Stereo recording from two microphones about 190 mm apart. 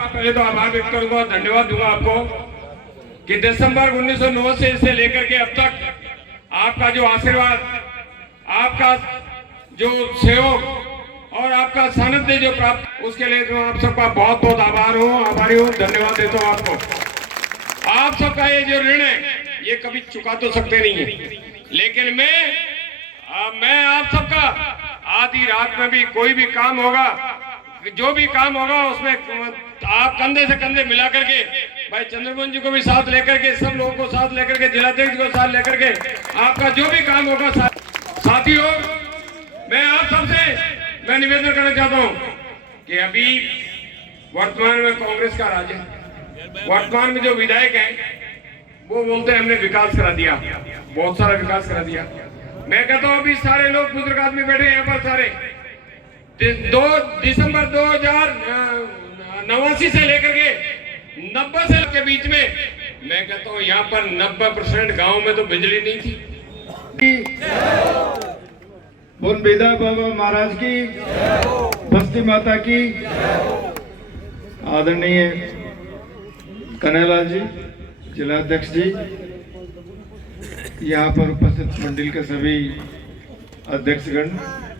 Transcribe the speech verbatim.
पहले तो आभार व्यक्त करूंगा, धन्यवाद दूंगा आपको कि दिसंबर उन्नीस सौ नवासी से लेकर के अब तक आपका जो आशीर्वाद, आपका जो सहयोग और आपका सानिध्य जो प्राप्त, उसके लिए तो आप सबका बहुत बहुत आभार हूँ, आभारी हूँ, धन्यवाद देता हूँ आपको। आप सबका ये जो ऋण है ये कभी चुका तो सकते नहीं है, लेकिन मैं आ, मैं आप सबका आधी रात में भी कोई भी काम होगा, जो भी काम होगा उसमें आप कंधे से कंधे मिला करके भाई चंद्रमोहन जी को भी साथ लेकर के, सब लोगों को साथ लेकर के, जिलाध्यक्ष को साथ लेकर के आपका जो भी काम होगा सा, साथियों मैं आप सबसे मैं निवेदन करना चाहता हूँ कि अभी वर्तमान में कांग्रेस का राज है, वर्तमान में जो विधायक हैं वो बोलते हैं हमने विकास करा दिया, बहुत सारा विकास करा दिया। मैं कहता हूँ अभी सारे लोग बुजुर्ग आदमी बैठे हैं यहाँ पर सारे, दो दिसंबर दो हजार नवासी से लेकर के नब्बे से के बीच में मैं कहता हूँ यहाँ पर नब्बे परसेंट गाँव में तो बिजली नहीं थी। बोल बेदा बाबा महाराज की, बस्ती माता की। आदरणीय कन्हैयालाल जी, जिलाध्यक्ष जी, यहाँ पर उपस्थित मंडल के सभी अध्यक्षगण,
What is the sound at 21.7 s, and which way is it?
A man's voice, 45° left (ahead or behind).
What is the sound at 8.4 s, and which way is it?
A man's voice, 65° left (ahead or behind).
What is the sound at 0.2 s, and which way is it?
A man's voice, 70° left (ahead or behind).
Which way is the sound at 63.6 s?
65° left (ahead or behind).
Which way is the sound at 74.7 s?
70° left (ahead or behind).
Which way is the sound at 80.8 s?
65° left (ahead or behind).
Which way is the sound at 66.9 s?
70° left (ahead or behind).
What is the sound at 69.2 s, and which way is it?
Speech, 70° left (ahead or behind).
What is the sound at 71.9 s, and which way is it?
Speech, 65° left (ahead or behind).